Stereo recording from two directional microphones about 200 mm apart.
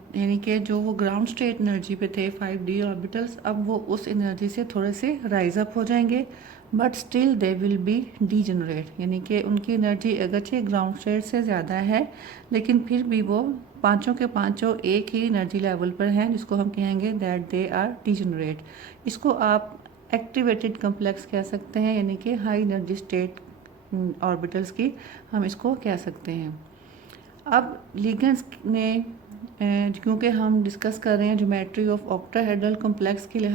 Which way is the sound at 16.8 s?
45° right (ahead or behind).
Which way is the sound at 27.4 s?
45° right (ahead or behind).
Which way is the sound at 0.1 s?
45° right (ahead or behind).